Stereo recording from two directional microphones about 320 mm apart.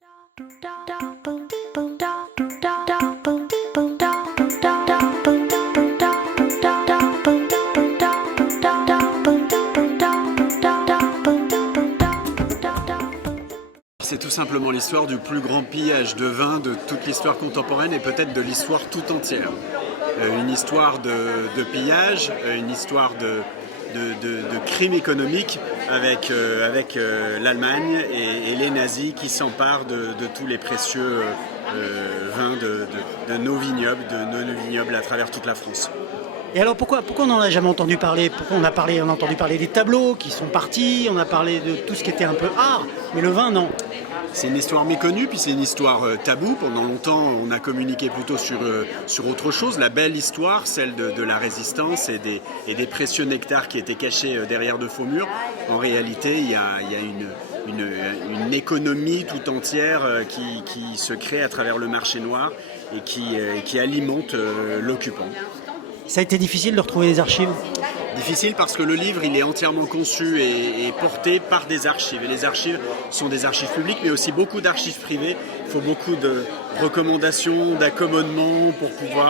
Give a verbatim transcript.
C'est tout simplement l'histoire du plus grand pillage de vin de toute l'histoire contemporaine et peut-être de l'histoire tout entière. Euh, une histoire de, de pillage, une histoire de, de, de, de crime économique avec, euh, avec euh, l'Allemagne et, et les nazis qui s'emparent de, de tous les précieux euh, vins de, de, de nos vignobles, de nos vignobles à travers toute la France. Et alors pourquoi, pourquoi on n'en a jamais entendu parler? Pourquoi on a, parlé, on a entendu parler des tableaux qui sont partis, on a parlé de tout ce qui était un peu art, mais le vin non. C'est une histoire méconnue, puis c'est une histoire euh, taboue. Pendant longtemps, on a communiqué plutôt sur, euh, sur autre chose. La belle histoire, celle de, de la résistance et des, et des précieux nectars qui étaient cachés euh, derrière de faux murs. En réalité, il y a, il y a une, une, une économie tout entière euh, qui, qui se crée à travers le marché noir et qui, euh, qui alimente euh, l'occupant. Ça a été difficile de retrouver les archives? Difficile parce que le livre il est entièrement conçu et, et porté par des archives. Et les archives sont des archives publiques mais aussi beaucoup d'archives privées. Il faut beaucoup de recommandations, d'accommodements pour pouvoir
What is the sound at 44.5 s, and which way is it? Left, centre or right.
Speech, right.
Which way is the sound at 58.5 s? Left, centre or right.
Right.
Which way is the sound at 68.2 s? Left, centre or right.
Right.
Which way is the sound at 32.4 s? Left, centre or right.
Right.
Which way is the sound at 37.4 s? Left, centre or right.
Right.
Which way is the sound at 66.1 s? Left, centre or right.
Right.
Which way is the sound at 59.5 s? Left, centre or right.
Right.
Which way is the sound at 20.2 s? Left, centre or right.
Right.